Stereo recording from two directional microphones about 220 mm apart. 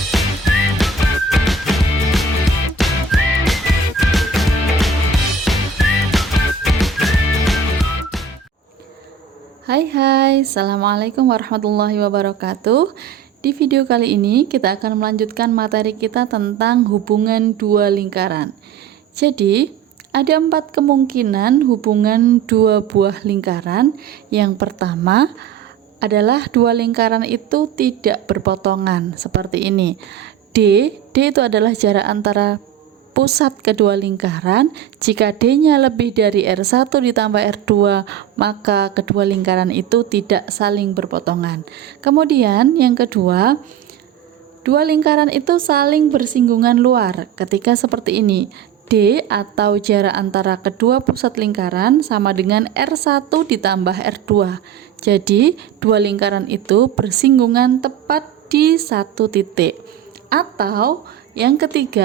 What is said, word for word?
Hai hai, Assalamualaikum warahmatullahi wabarakatuh. Di video kali ini kita akan melanjutkan materi kita tentang hubungan dua lingkaran. Jadi, ada empat kemungkinan hubungan dua buah lingkaran. Yang pertama adalah dua lingkaran itu tidak berpotongan, seperti ini. D, D itu adalah jarak antara pusat kedua lingkaran. Jika D-nya lebih dari R satu ditambah R dua, maka kedua lingkaran itu tidak saling berpotongan. Kemudian yang kedua, dua lingkaran itu saling bersinggungan luar. Ketika seperti ini, D atau jarak antara kedua pusat lingkaran sama dengan R satu ditambah R dua. Jadi, dua lingkaran itu bersinggungan tepat di satu titik. Atau yang ketiga,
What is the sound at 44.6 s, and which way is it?
A woman's voice, 45° right (ahead or behind).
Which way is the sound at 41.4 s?
50° right (ahead or behind).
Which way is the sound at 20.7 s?
40° right (ahead or behind).